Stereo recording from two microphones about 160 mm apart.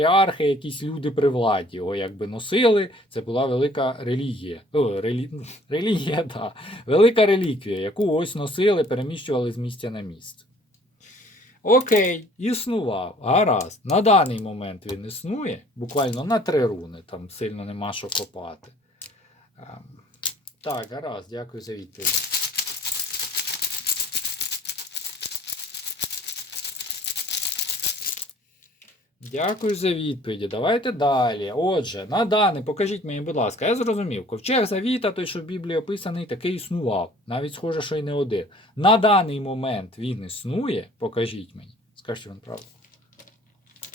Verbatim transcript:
Архи, якісь люди при владі його якби носили, це була велика релігія. О, релі... Релігія, да. Велика реліквія, яку ось носили, переміщували з місця на місце. Окей, існував, гаразд. На даний момент він існує, буквально на три руни, там сильно нема що копати. Так, гаразд, дякую за відповідь. Дякую за відповіді. Давайте далі. Отже, на дане, покажіть мені, будь ласка, я зрозумів, ковчег Завіта, той, що в Біблії описаний, такий існував. Навіть схоже, що й не один. На даний момент він існує, покажіть мені. Скажіть вам правду.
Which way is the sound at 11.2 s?
60° left (ahead or behind).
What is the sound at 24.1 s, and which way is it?
Maraca, 90° left.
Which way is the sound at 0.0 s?
35° left (ahead or behind).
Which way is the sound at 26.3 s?
90° left.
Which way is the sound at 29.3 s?
50° left (ahead or behind).